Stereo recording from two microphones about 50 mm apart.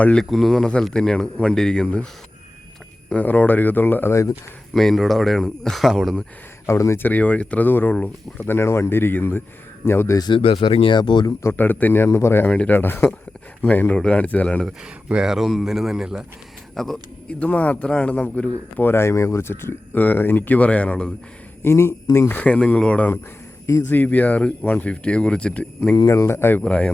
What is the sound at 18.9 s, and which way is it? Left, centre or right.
Speech, left.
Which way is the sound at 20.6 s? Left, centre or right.
Left.